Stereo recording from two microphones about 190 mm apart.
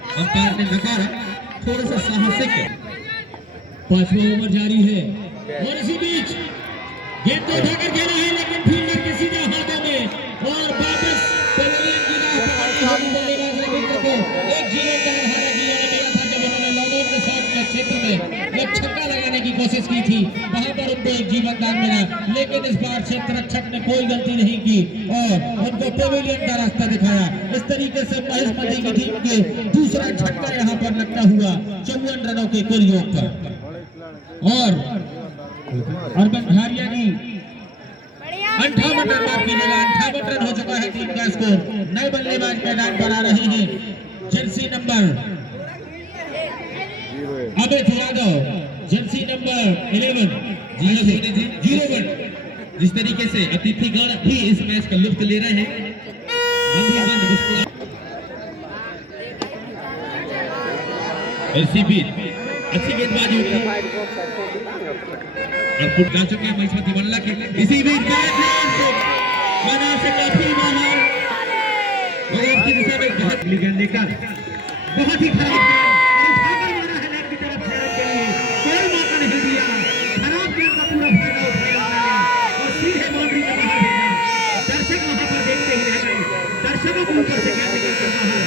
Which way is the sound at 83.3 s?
65° right (ahead or behind).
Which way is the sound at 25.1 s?
30° right (ahead or behind).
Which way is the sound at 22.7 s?
55° right (ahead or behind).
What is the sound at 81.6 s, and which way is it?
Music, 60° right (ahead or behind).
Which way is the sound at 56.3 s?
65° right (ahead or behind).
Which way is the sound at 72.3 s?
70° right (ahead or behind).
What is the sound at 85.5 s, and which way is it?
Buzzer, 60° right (ahead or behind).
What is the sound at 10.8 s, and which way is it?
Music, 60° right (ahead or behind).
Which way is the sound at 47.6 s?
35° right (ahead or behind).